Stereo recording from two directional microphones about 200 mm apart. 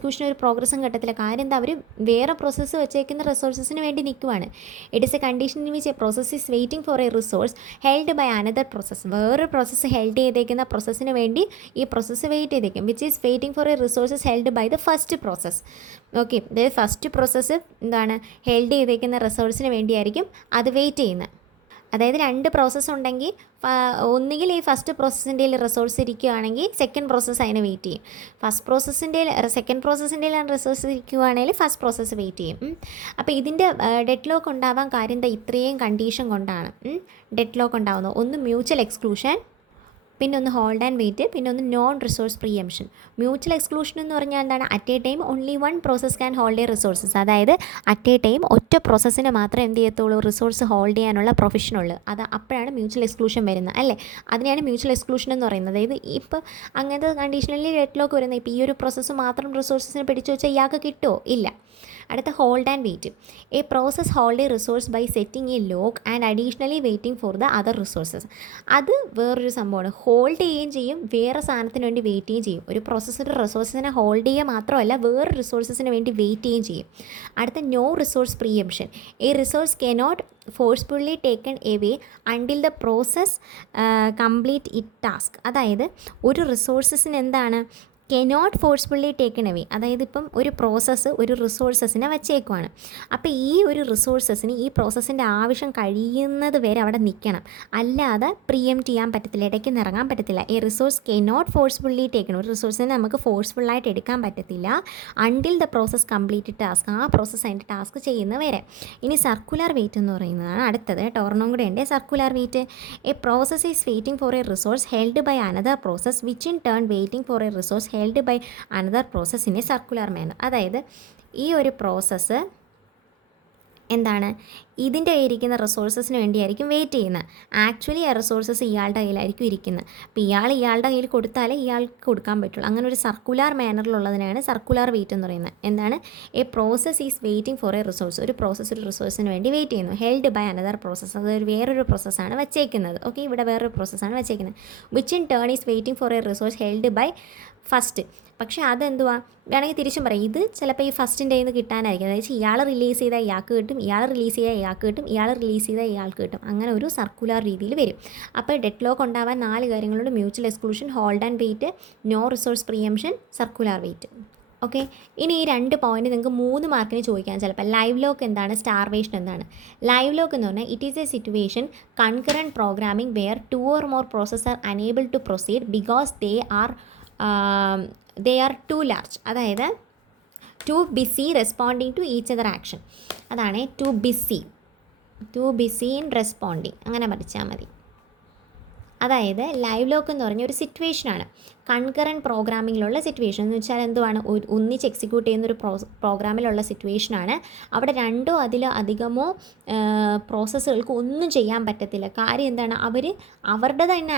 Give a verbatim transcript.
Execution ഒരു പ്രോഗ്രസ്സും ഘട്ടത്തില്ല. കാര്യം എന്താ, അവർ വേറെ പ്രോസസ്സ് വെച്ചേക്കുന്ന റിസോഴ്സസിന് വേണ്ടി നിൽക്കുവാണ്. It is A condition in which A process is waiting for A resource held by another process. വേറൊരു പ്രോസസ്സ് ഹെൽഡ് ചെയ്തേക്കുന്ന പ്രോസസ്സിന് വേണ്ടി ഈ പ്രോസസ്സ് വെയിറ്റ് ചെയ്തേക്കും. Which is waiting for A resources held by the first process. Okay, അതായത് first process എന്താണ് held ചെയ്തേക്കുന്ന റിസോഴ്സിന് വേണ്ടിയായിരിക്കും അത് wait ചെയ്യുന്നത്. അതായത് രണ്ട് പ്രോസസ്സ് ഉണ്ടെങ്കിൽ ഒന്നുകിൽ ഈ ഫസ്റ്റ് പ്രോസസ്സിൻ്റെ റിസോഴ്സ് ഇരിക്കുകയാണെങ്കിൽ സെക്കൻഡ് പ്രോസസ്സ് അതിനെ വെയിറ്റ് ചെയ്യും. ഫസ്റ്റ് പ്രോസസ്സിൻ്റെ സെക്കൻഡ് പ്രോസസ്സിൻ്റെ റിസോഴ്സ് ഇരിക്കുകയാണെങ്കിൽ ഫസ്റ്റ് പ്രോസസ്സ് വെയിറ്റ് ചെയ്യും. അപ്പോൾ ഇതിൻ്റെ ഡെഡ് ലോക്ക് ഉണ്ടാവാൻ കാര്യം എന്താ, ഇത്രയും കണ്ടീഷൻ കൊണ്ടാണ് ഡെഡ് ലോക്ക് ഉണ്ടാകുന്നത്. ഒന്ന് മ്യൂച്വൽ എക്സ്ക്ലൂഷൻ, പിന്നെ ഒന്ന് ഹോൾഡ് ആൻഡ് വെയിറ്റ്, പിന്നെ ഒന്ന് non resource preemption. Mutual exclusion എന്ന് പറഞ്ഞാൽ എന്താണ്, at A time only one process can hold A resources. അതായത് അറ്റ് എ ടൈം ഒറ്റ പ്രോസസ്സിന് മാത്രമേ എന്ത് ചെയ്യത്തുള്ളൂ, റിസോഴ്സ് ഹോൾഡ് ചെയ്യാനുള്ള പ്രൊഫഷനുള്ളൂ. അത് അപ്പോഴാണ് മ്യൂച്വൽ എക്സ്ക്ലൂഷൻ വരുന്നത് അല്ലേ. അതിനെയാണ് മ്യൂച്വൽ എക്സ്ക്ലൂഷൻ എന്ന് പറയുന്നത്. അതായത് ഇപ്പോൾ അങ്ങനത്തെ കണ്ടീഷണലി ഡെഡ് ലോക്ക് വരുന്നത്. ഇപ്പോൾ ഈ ഒരു പ്രോസസ്സ് മാത്രം റിസോഴ്സസിനെ പിടിച്ചു വെച്ചാൽ ഇയാൾക്ക് കിട്ടുമോ, ഇല്ല. അടുത്ത hold and wait. A process hold A resource by setting A lock and additionally waiting for the other resources. അത് വേറൊരു സംഭവമാണ്. ഹോൾഡ് ചെയ്യുകയും ചെയ്യും, വേറെ സാധനത്തിന് വേണ്ടി വെയിറ്റ് ചെയ്യുകയും ചെയ്യും. ഒരു പ്രോസസ്സർ റിസോഴ്സിനെ ഹോൾഡ് ചെയ്യുക മാത്രമല്ല, വേറെ റിസോഴ്സസിന് വേണ്ടി വെയിറ്റ് ചെയ്യുകയും ചെയ്യും. അടുത്ത no resource preemption. A resource cannot forcefully taken away until the process complete it task. അതായത് ഒരു റിസോഴ്സസിന് എന്താണ് കനോട്ട് ഫോഴ്സ്ഫുള്ളി ടേക്കൺ അവേ. അതായത് ഇപ്പം ഒരു പ്രോസസ്സ് ഒരു റിസോഴ്സസിനെ വച്ചേക്കുവാണ്. അപ്പോൾ ഈ ഒരു റിസോഴ്സസിന് ഈ പ്രോസസ്സിൻ്റെ ആവശ്യം കഴിയുന്നത് വരെ അവിടെ നിൽക്കണം, അല്ലാതെ പ്രീഎംപ്റ്റ് ചെയ്യാൻ പറ്റത്തില്ല, ഇടയ്ക്ക് നിറങ്ങാൻ പറ്റത്തില്ല. ഈ റിസോഴ്സ് കനോട്ട് ഫോഴ്സ്ഫുള്ളി ടേക്കൺ. ഒരു റിസോഴ്സിനെ നമുക്ക് ഫോഴ്സ്ഫുള്ളായിട്ട് എടുക്കാൻ പറ്റത്തില്ല until the process complete task. ആ പ്രോസസ്സ് അതിൻ്റെ ടാസ്ക് ചെയ്യുന്ന വരെ. ഇനി സർക്കുലർ വെയിറ്റ് എന്ന് പറയുന്നതാണ് അടുത്തത്. ടോർണോ കൂടെ ഉണ്ട് circular wait. A process is waiting for A resource held by another process which in turn waiting for A resource held by another process in A circular manor. അതായത് ഈ ഒരു പ്രോസസ്സ് എന്താണ്, ഇതിൻ്റെ ഇരിക്കുന്ന റിസോഴ്സസിന് വേണ്ടിയായിരിക്കും വെയിറ്റ് ചെയ്യുന്നത്. ആക്ച്വലി ആ resources ഇയാളുടെ കയ്യിലായിരിക്കും ഇരിക്കുന്നത്. അപ്പോൾ ഇയാൾ ഇയാളുടെ കയ്യിൽ കൊടുത്താലേ ഇയാൾക്ക് കൊടുക്കാൻ പറ്റുള്ളൂ. അങ്ങനെ ഒരു സർക്കുലർ മാനറിലുള്ളതിനാണ് സർക്കുലർ വെയിറ്റ് എന്ന് പറയുന്നത്. എന്താണ്, A process is waiting for A resource. ഒരു പ്രോസസ്സ് ഒരു റിസോഴ്സിന് വേണ്ടി വെയിറ്റ് ചെയ്യുന്നു. Held by another process. അതൊരു വേറൊരു പ്രോസസ്സാണ് വച്ചേക്കുന്നത്. ഓക്കെ, ഇവിടെ വേറൊരു പ്രോസസ്സാണ് വച്ചേക്കുന്നത്. Which in turn is waiting for A resource held by first. പക്ഷേ അതെന്തുവാ, വേണമെങ്കിൽ തിരിച്ചും പറയും, ഇത് ചിലപ്പോൾ ഈ ഫസ്റ്റിൻ്റെ കയ്യിൽ നിന്ന് കിട്ടാനായിരിക്കും. അതായത് ഇയാൾ റിലീസ് ചെയ്താൽ ഇയാൾക്ക് കിട്ടും, ഇയാൾ റിലീസ് ചെയ്താൽ ഇയാൾക്ക് കിട്ടും, ഇയാൾ റിലീസ് ചെയ്താൽ ഇയാൾക്ക് കിട്ടും. അങ്ങനെ ഒരു സർക്കുലർ രീതിയിൽ വരും. അപ്പോൾ ഡെഡ് ലോക്ക് ഉണ്ടാവാൻ നാല് കാര്യങ്ങളുണ്ട്: mutual exclusion, hold and wait, no resource preemption, circular wait. Okay, ഇനി ഈ രണ്ട് പോയിന്റ് നിങ്ങൾക്ക് മൂന്ന് മാർക്കിന് ചോദിക്കാൻ ചിലപ്പോൾ. ലൈവ് ലോക്ക് എന്താണ്, സ്റ്റാർവേഷൻ എന്താണ്? ലൈവ് ലോക്ക് എന്ന് പറഞ്ഞാൽ it is A situation concurrent programming wear two or more process R unable to proceed because they are they are to large. അതായത് to BC responding to each other action. അതാണ് to BC to BC in responding, അങ്ങനെ പഠിച്ചാൽ മതി. അതായത് live lock എന്ന് പറഞ്ഞ ഒരു സിറ്റുവേഷനാണ്, കൺകറൻറ്റ് പ്രോഗ്രാമിങ്ങിലുള്ള സിറ്റുവേഷൻ എന്ന് വെച്ചാൽ എന്തുവാണ്, ഒന്നിച്ച് എക്സിക്യൂട്ട് ചെയ്യുന്നൊരു പ്രോ പ്രോഗ്രാമിലുള്ള സിറ്റുവേഷനാണ്. അവിടെ രണ്ടോ അതിലോ അധികമോ പ്രോസസ്സുകൾക്ക് ഒന്നും ചെയ്യാൻ പറ്റത്തില്ല. കാര്യം എന്താണ്, അവർ അവരുടെ തന്നെ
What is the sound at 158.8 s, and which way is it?
A woman's voice, 40° right (ahead or behind).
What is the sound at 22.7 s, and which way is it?
A woman's voice, 40° right (ahead or behind).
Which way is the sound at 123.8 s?
50° right (ahead or behind).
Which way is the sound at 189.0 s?
35° right (ahead or behind).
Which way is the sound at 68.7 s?
40° right (ahead or behind).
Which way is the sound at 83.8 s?
55° right (ahead or behind).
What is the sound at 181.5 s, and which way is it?
A woman's voice, 35° right (ahead or behind).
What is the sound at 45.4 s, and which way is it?
A woman's voice, 40° right (ahead or behind).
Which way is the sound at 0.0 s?
30° right (ahead or behind).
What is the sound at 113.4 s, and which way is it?
A woman's voice, 50° right (ahead or behind).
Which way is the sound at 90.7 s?
50° right (ahead or behind).